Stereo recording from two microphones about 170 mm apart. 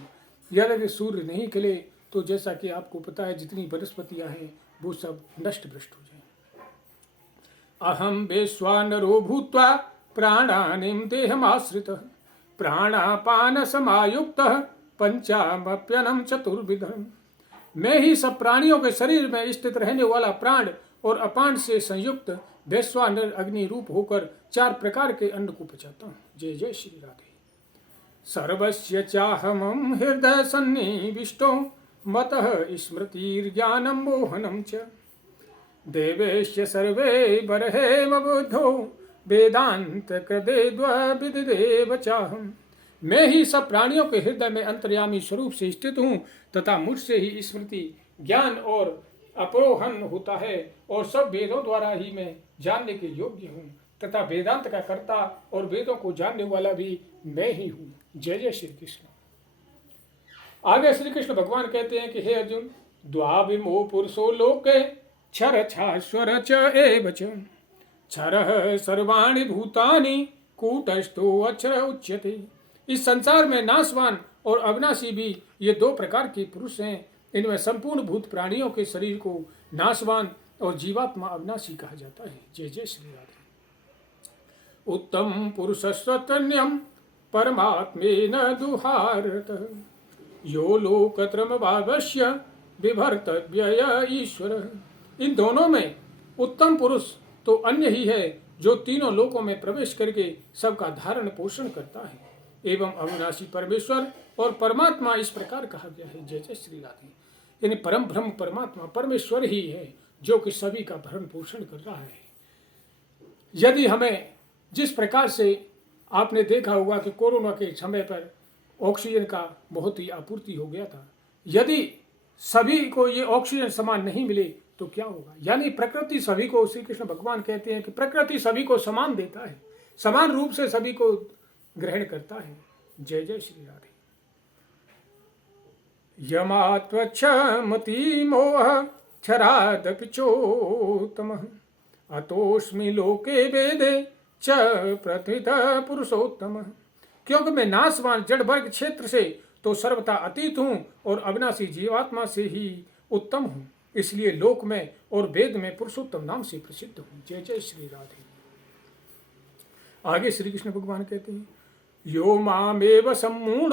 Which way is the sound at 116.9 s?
30° left (ahead or behind).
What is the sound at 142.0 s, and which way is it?
Speech, 15° left (ahead or behind).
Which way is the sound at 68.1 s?
30° left (ahead or behind).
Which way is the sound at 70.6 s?
35° left (ahead or behind).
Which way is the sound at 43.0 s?
25° left (ahead or behind).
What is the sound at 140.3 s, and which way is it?
Music, 15° left (ahead or behind).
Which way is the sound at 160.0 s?
15° left (ahead or behind).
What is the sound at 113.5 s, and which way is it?
Speech, 25° left (ahead or behind).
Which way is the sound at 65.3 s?
50° left (ahead or behind).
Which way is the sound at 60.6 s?
35° left (ahead or behind).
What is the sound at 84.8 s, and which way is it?
Speech, 30° left (ahead or behind).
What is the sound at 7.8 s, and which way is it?
Speech, 25° left (ahead or behind).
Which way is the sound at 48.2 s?
45° left (ahead or behind).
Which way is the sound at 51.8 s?
35° left (ahead or behind).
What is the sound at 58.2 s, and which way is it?
Speech, 35° left (ahead or behind).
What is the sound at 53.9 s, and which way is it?
A man's voice, 40° left (ahead or behind).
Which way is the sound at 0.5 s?
20° left (ahead or behind).